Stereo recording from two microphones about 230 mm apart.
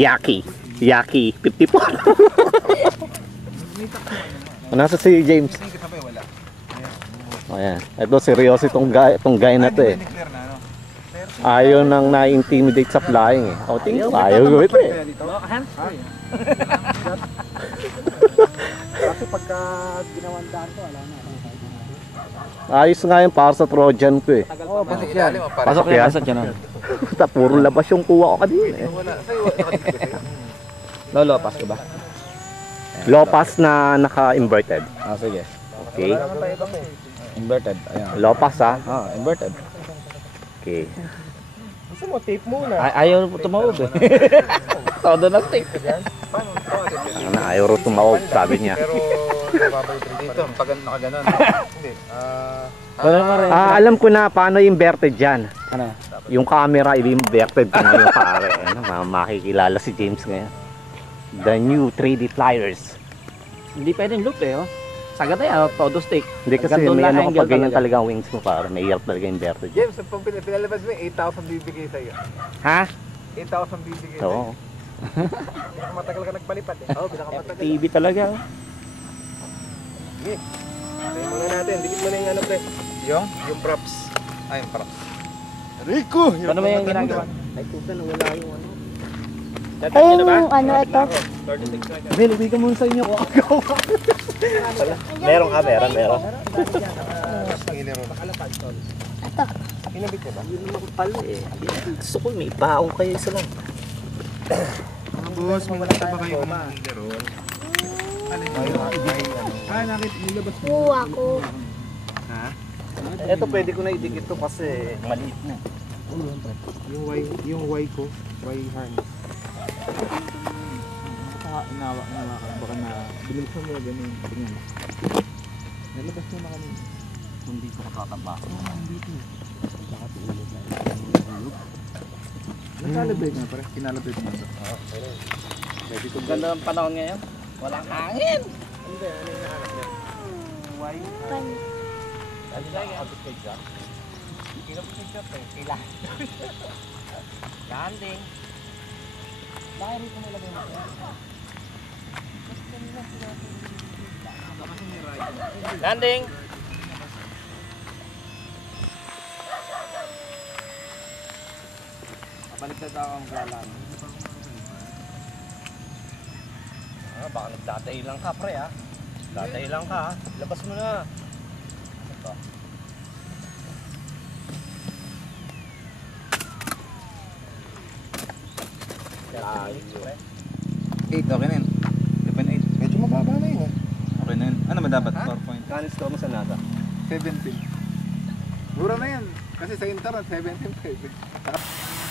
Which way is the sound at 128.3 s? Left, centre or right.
Centre.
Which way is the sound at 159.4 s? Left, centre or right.
Centre.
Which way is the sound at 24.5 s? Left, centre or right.
Centre.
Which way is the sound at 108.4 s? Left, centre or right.
Centre.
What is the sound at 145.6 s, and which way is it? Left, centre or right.
Speech, centre.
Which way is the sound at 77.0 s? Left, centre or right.
Centre.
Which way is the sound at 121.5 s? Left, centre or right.
Centre.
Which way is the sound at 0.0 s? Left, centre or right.
Centre.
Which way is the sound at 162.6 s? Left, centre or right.
Centre.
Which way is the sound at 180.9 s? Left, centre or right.
Centre.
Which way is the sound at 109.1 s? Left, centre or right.
Centre.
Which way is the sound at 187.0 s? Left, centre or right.
Centre.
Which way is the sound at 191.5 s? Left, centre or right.
Centre.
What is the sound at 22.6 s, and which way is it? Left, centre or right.
Speech, centre.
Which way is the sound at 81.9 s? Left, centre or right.
Centre.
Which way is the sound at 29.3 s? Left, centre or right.
Centre.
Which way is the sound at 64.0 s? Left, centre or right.
Centre.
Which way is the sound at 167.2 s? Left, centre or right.
Centre.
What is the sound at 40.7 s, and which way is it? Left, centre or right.
Speech, centre.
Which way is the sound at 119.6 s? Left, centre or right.
Centre.